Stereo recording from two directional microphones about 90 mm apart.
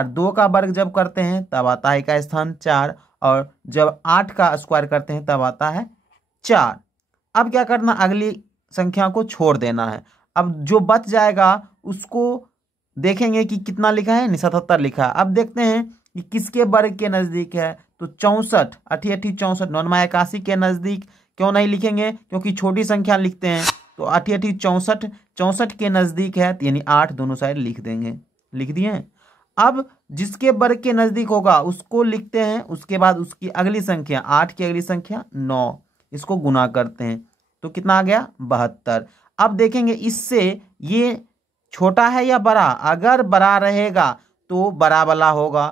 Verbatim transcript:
और दो का वर्ग जब करते हैं तब आता है का स्थान चार, और जब आठ का स्क्वायर करते हैं तब आता है चार। अब क्या करना, अगली संख्या को छोड़ देना है। अब जो बच जाएगा उसको देखेंगे कि कितना लिखा है, सतहत्तर लिखा है। अब देखते हैं कि किसके वर्ग के नज़दीक है, तो चौंसठ, अठी अठी चौंसठ, नौनमा इक्यासी के नज़दीक क्यों नहीं लिखेंगे, क्योंकि छोटी संख्या लिखते हैं। तो अठी अठी चौंसठ, चौंसठ के नज़दीक है, यानी आठ दोनों साइड लिख देंगे, लिख दिए। अब जिसके वर्ग के नज़दीक होगा उसको लिखते हैं, उसके बाद उसकी अगली संख्या, आठ की अगली संख्या नौ, इसको गुना करते हैं तो कितना आ गया, बहत्तर। अब देखेंगे इससे ये छोटा है या बड़ा, अगर बड़ा रहेगा तो बड़ा वाला होगा,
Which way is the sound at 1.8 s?
5° left (ahead or behind).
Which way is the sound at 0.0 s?
25° left (ahead or behind).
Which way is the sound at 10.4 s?
20° left (ahead or behind).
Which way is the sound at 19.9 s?
10° left (ahead or behind).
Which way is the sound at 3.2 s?
20° left (ahead or behind).